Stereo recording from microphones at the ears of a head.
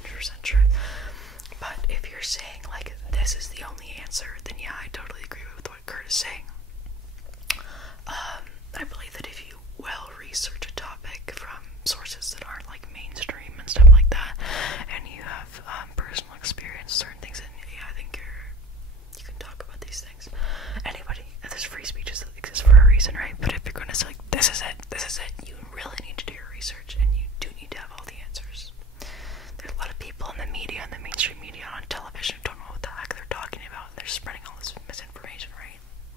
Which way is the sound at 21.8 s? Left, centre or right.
Right.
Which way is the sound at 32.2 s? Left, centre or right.
Left.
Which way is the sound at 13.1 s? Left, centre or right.
Right.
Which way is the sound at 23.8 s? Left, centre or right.
Left.